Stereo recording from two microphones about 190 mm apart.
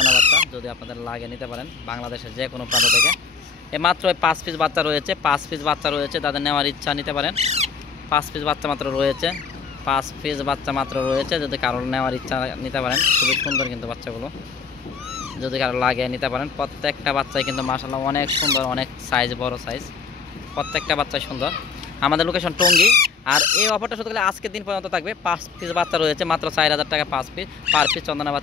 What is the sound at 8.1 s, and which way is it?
Speech, 5° left (ahead or behind).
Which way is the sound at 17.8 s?
20° left (ahead or behind).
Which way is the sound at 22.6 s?
50° right (ahead or behind).